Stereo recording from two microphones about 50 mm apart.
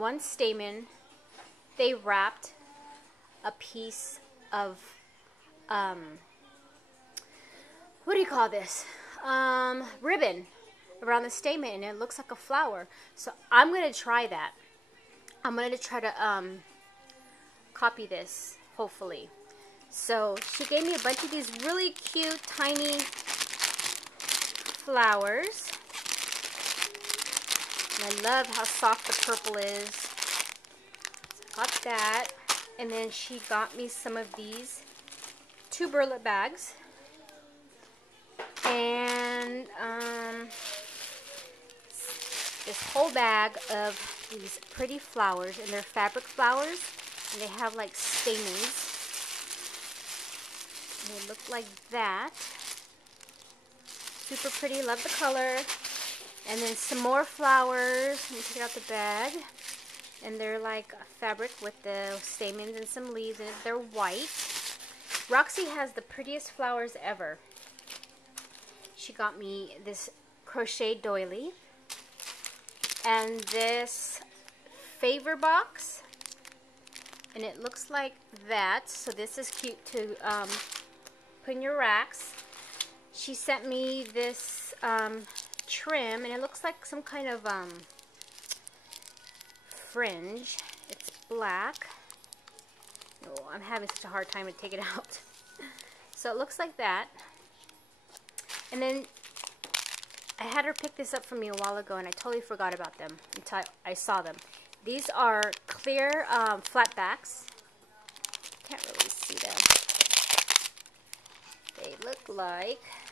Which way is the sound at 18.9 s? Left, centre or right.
Centre.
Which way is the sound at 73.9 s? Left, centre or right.
Centre.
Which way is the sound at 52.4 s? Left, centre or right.
Centre.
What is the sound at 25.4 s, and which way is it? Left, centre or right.
Crumpling, centre.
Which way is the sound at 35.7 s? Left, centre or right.
Centre.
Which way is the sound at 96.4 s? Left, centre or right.
Centre.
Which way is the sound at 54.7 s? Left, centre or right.
Centre.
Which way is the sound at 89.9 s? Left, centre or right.
Centre.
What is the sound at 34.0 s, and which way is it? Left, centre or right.
Stir, centre.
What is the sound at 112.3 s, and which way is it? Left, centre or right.
Speech, right.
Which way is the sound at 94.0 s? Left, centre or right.
Right.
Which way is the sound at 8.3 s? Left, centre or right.
Centre.